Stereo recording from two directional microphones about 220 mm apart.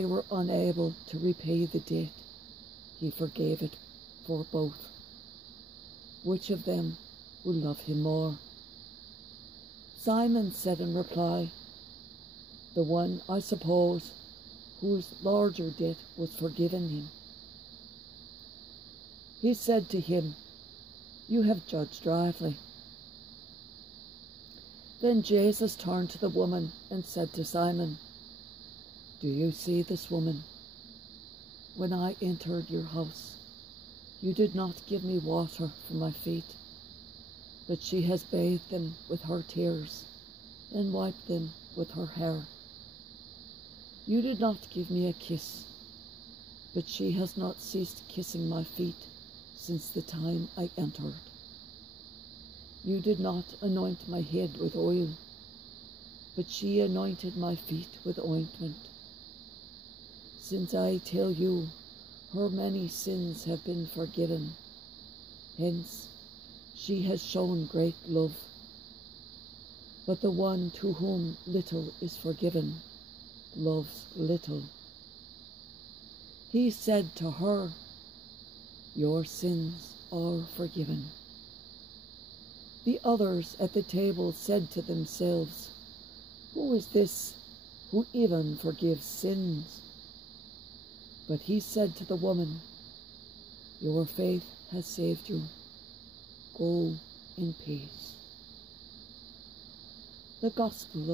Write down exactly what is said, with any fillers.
they were unable to repay the debt, he forgave it for both. Which of them will love him more? Simon said in reply, the one, I suppose, whose larger debt was forgiven him. He said to him, you have judged rightly. Then Jesus turned to the woman and said to Simon, do you see this woman? When I entered your house, you did not give me water for my feet, but she has bathed them with her tears and wiped them with her hair. You did not give me a kiss, but she has not ceased kissing my feet since the time I entered. You did not anoint my head with oil, but she anointed my feet with ointment. Since I tell you, her many sins have been forgiven, hence she has shown great love. But the one to whom little is forgiven loves little. He said to her, your sins are forgiven. The others at the table said to themselves, who is this who even forgives sins? But he said to the woman, your faith has saved you. Go in peace. The Gospel of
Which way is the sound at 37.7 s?
25° right (ahead or behind).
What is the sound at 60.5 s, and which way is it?
Speech, 25° right (ahead or behind).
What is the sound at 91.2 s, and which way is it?
Speech, 25° right (ahead or behind).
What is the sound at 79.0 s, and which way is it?
Speech, 25° right (ahead or behind).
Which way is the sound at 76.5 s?
30° right (ahead or behind).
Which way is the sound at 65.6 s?
25° right (ahead or behind).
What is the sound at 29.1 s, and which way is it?
Speech, 25° right (ahead or behind).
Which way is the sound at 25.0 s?
25° right (ahead or behind).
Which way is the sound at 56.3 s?
25° right (ahead or behind).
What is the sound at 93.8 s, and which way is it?
Speech, 25° right (ahead or behind).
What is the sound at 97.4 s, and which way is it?
Speech, 25° right (ahead or behind).